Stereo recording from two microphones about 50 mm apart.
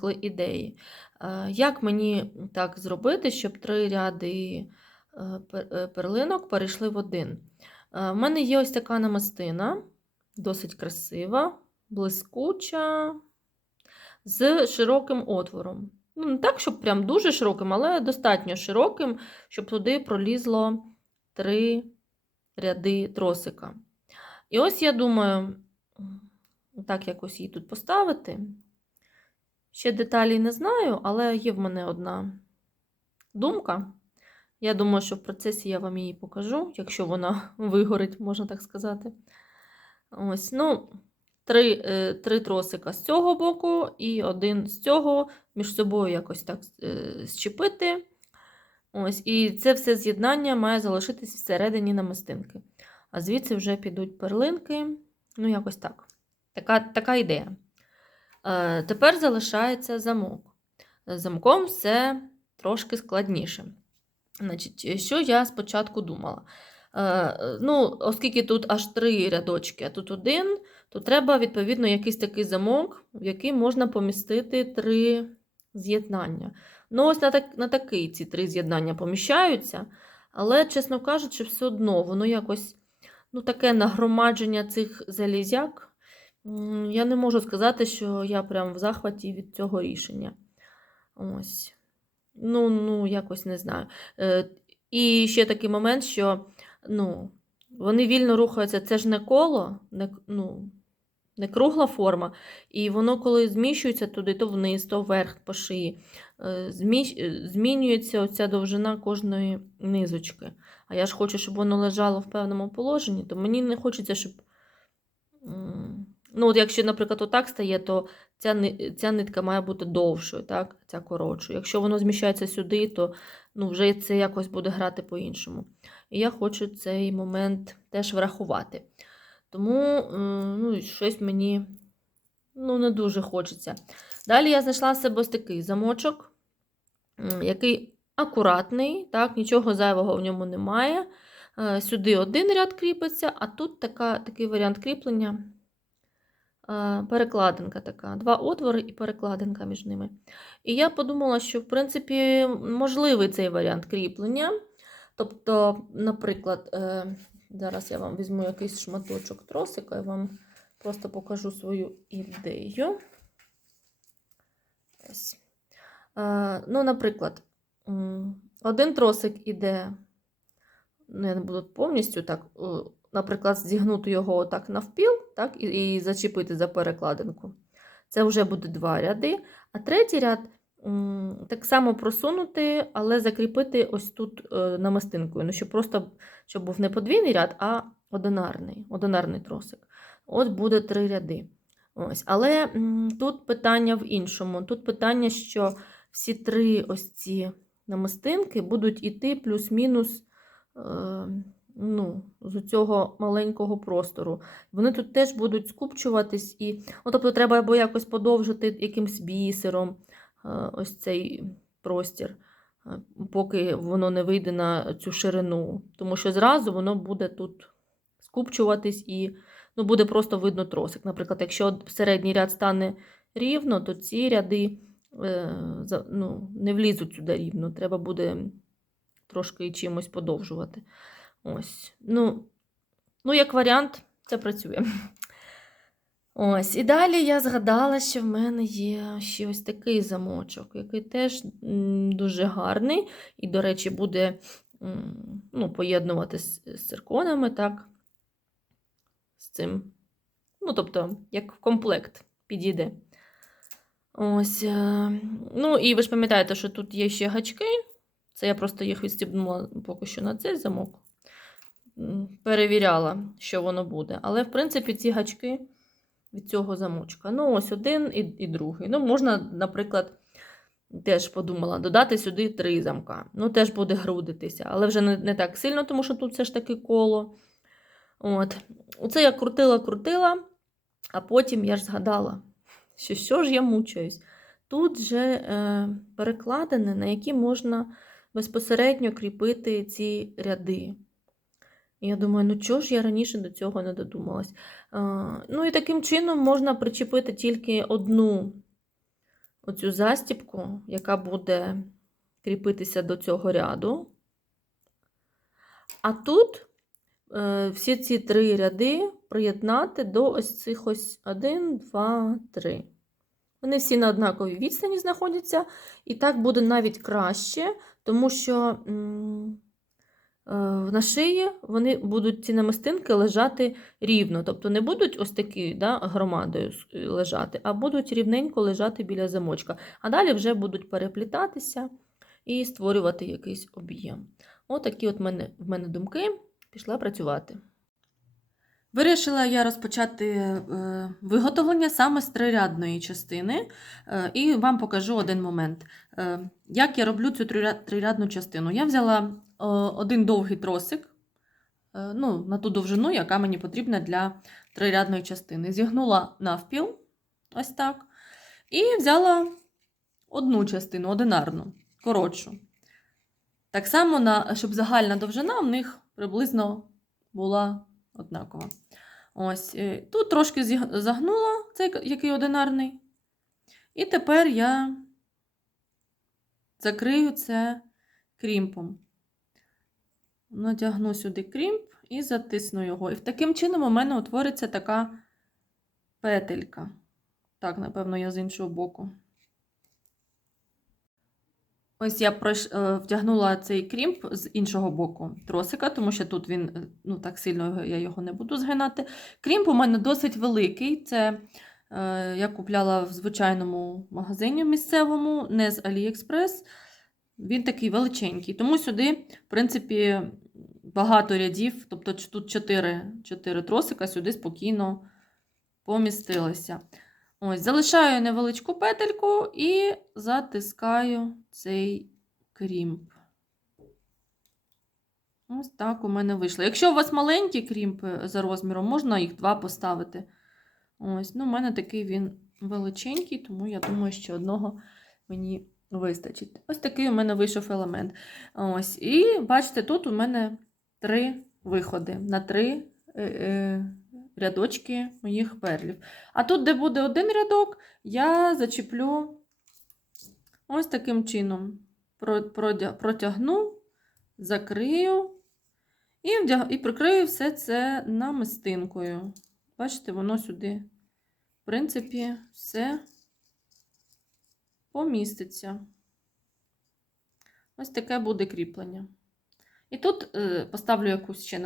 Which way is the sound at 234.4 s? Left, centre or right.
Centre.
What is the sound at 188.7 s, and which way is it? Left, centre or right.
Speech, right.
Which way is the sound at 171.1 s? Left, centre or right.
Right.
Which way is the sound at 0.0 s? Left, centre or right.
Centre.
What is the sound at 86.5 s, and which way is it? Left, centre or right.
Speech, centre.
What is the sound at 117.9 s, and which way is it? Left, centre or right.
Speech, centre.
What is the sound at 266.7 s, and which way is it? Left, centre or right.
Speech, right.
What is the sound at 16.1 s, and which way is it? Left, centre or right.
A woman's voice, centre.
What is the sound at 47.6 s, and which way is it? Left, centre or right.
Speech, right.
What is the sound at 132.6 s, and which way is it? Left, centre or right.
Speech, right.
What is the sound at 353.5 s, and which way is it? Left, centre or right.
Speech, left.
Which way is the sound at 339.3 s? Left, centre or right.
Centre.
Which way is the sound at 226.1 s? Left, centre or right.
Centre.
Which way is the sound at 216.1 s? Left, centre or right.
Right.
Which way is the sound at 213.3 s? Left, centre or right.
Right.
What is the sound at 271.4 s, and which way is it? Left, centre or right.
Speech, right.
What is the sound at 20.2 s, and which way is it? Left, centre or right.
A woman's voice, centre.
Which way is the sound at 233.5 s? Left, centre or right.
Right.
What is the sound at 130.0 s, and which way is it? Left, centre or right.
Speech, right.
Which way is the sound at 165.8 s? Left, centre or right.
Right.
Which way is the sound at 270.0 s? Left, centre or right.
Right.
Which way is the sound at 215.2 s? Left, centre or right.
Centre.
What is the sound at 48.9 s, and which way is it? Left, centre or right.
A woman's voice, right.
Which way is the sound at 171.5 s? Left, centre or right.
Right.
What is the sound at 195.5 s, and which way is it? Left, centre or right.
Speech, right.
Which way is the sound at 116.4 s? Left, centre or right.
Centre.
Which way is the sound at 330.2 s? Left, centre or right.
Right.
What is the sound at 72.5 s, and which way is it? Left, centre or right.
Speech, centre.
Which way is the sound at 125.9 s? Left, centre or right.
Centre.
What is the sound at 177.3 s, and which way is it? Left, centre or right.
Speech, right.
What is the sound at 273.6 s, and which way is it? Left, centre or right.
Speech, centre.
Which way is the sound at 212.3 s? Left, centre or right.
Right.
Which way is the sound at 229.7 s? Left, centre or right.
Centre.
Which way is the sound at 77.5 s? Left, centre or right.
Centre.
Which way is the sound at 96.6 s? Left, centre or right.
Centre.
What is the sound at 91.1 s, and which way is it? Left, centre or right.
Speech, right.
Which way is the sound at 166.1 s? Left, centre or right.
Right.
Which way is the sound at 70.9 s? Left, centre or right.
Centre.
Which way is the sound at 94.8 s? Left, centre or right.
Centre.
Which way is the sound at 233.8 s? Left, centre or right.
Centre.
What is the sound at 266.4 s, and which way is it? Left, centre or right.
Speech, centre.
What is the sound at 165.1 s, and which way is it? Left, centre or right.
Whispering, right.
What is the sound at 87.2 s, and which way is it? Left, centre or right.
Speech, right.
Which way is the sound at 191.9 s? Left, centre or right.
Right.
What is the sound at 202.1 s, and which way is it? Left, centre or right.
Speech, right.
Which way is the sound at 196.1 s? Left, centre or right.
Right.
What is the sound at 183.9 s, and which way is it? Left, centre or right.
Speech, right.